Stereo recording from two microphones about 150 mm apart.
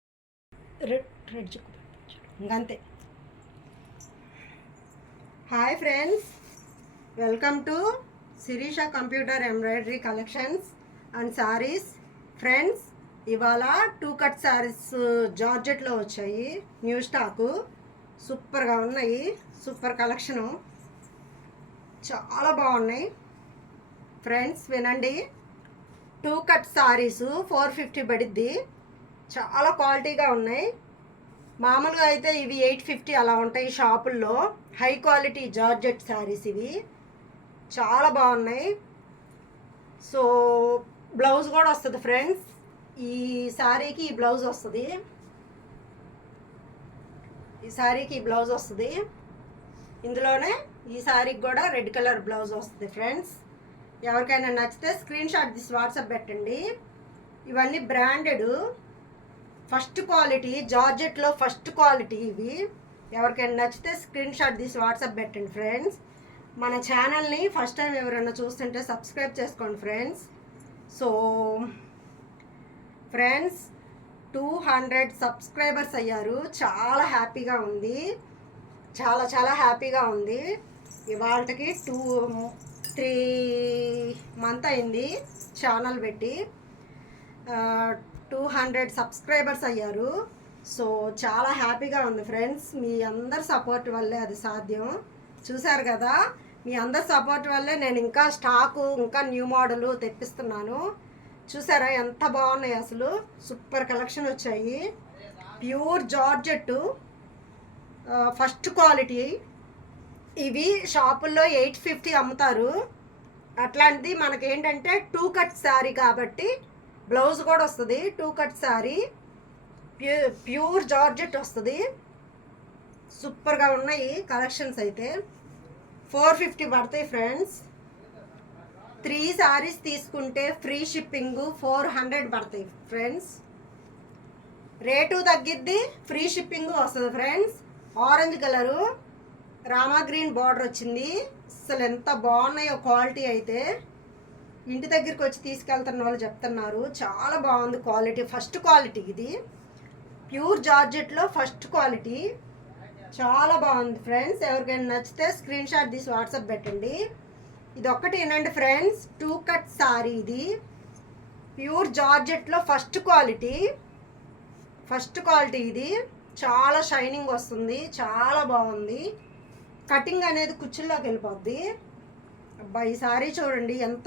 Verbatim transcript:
Red red చిక్కు ఇంకంతే. Hi friends, welcome to Sirisha computer embroidery collections and saris. Friends, ఇవాళ two cut saris జార్జెట్లో వచ్చాయి, new stock. సూపర్గా ఉన్నాయి, సూపర్ కలెక్షను, చాలా బాగున్నాయి. ఫ్రెండ్స్ వినండి, టూ కట్ సారీసు ఫోర్ ఫిఫ్టీ పడిద్ది. చాలా క్వాలిటీగా ఉన్నాయి. మామూలుగా అయితే ఇవి ఎయిట్ ఫిఫ్టీ అలా ఉంటాయి షాపుల్లో. హై క్వాలిటీ జార్జెట్ శారీస్ ఇవి, చాలా బాగున్నాయి. సో బ్లౌజ్ కూడా వస్తుంది ఫ్రెండ్స్, ఈ శారీకి ఈ బ్లౌజ్ వస్తుంది, ఈ శారీకి ఈ బ్లౌజ్ వస్తుంది. ఇందులోనే ఈ శారీకి కూడా రెడ్ కలర్ బ్లౌజ్ వస్తుంది. ఫ్రెండ్స్, ఎవరికైనా నచ్చితే స్క్రీన్ షాట్ తీసి వాట్సాప్ పెట్టండి. ఇవన్నీ branded, first quality, జార్జెట్లో first quality ఇవి. ఎవరికైనా నచ్చితే స్క్రీన్ షాట్ తీసి వాట్సాప్ పెట్టండి. ఫ్రెండ్స్, మన ఛానల్ని ఫస్ట్ టైం ఎవరైనా చూస్తుంటే సబ్స్క్రైబ్ చేసుకోండి friends. So friends, two hundred subscribers అయ్యారు, చాలా హ్యాపీగా ఉంది, చాలా చాలా హ్యాపీగా ఉంది. ఇవాళకి టూ త్రీ మంత్ అయింది ఛానల్ పెట్టి, టూ హండ్రెడ్ సబ్స్క్రైబర్స్ అయ్యారు. సో చాలా హ్యాపీగా ఉంది ఫ్రెండ్స్. మీ అందరి సపోర్ట్ వల్లే అది సాధ్యం. చూశారు కదా, మీ అందరి సపోర్ట్ వల్లే నేను ఇంకా స్టాకు, ఇంకా న్యూ మోడలు తెప్పిస్తున్నాను. చూసారా ఎంత బాగున్నాయి, అసలు సూపర్ కలెక్షన్ వచ్చాయి. Pure georgette, first quality. ఇవి షాపుల్లో ఎయిట్ ఫిఫ్టీ అమ్ముతారు. అట్లాంటిది మనకేంటంటే టూ కట్ శారీ కాబట్టి బ్లౌజ్ కూడా వస్తుంది. Two cut sari, ప్యూ pure georgette వస్తుంది. సూపర్గా ఉన్నాయి కలెక్షన్స్. అయితే ఫోర్ ఫిఫ్టీ పడతాయి ఫ్రెండ్స్. త్రీ శారీస్ తీసుకుంటే ఫ్రీ షిప్పింగ్ ఫోర్ హండ్రెడ్ పడతాయి ఫ్రెండ్స్. రేటు తగ్గిద్ది, ఫ్రీ షిప్పింగ్ వస్తుంది friends. Orange colour, Rama green border వచ్చింది. అసలు ఎంత బాగున్నాయో క్వాలిటీ. అయితే ఇంటి దగ్గరికి వచ్చి తీసుకెళ్తున్న వాళ్ళు చెప్తున్నారు, చాలా బాగుంది క్వాలిటీ. ఫస్ట్ క్వాలిటీ ఇది, ప్యూర్ జార్జెట్లో ఫస్ట్ క్వాలిటీ, చాలా బాగుంది ఫ్రెండ్స్. ఎవరికైనా నచ్చితే స్క్రీన్ షాట్ తీసి వాట్సాప్ పెట్టండి. ఇది ఒక్కటి వినండి ఫ్రెండ్స్, టూ కట్ సారీ ఇది, pure జార్జెట్లో first quality, first quality ఇది. చాలా షైనింగ్ వస్తుంది, చాలా బాగుంది. కటింగ్ అనేది కుచ్చుల్లోకి వెళ్ళిపోద్ది. అబ్బా, ఈ సారీ చూడండి ఎంత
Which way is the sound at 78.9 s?
70° left (ahead or behind).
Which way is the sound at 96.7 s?
75° left (ahead or behind).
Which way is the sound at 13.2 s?
80° left.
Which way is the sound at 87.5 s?
90° left.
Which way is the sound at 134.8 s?
70° left (ahead or behind).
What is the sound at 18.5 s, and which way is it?
A woman's voice, 90° left.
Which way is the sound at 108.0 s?
90° left.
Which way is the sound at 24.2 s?
90° left.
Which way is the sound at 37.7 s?
70° left (ahead or behind).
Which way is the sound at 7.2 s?
90° left.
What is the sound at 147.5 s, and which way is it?
A woman's voice, 75° left (ahead or behind).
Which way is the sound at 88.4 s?
90° left.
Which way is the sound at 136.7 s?
90° left.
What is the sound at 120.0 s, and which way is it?
Speech, 85° left.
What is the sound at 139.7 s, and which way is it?
A woman's voice, 75° left (ahead or behind).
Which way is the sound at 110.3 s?
85° left.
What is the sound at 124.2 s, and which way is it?
A woman's voice, 90° left.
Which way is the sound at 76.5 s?
75° left (ahead or behind).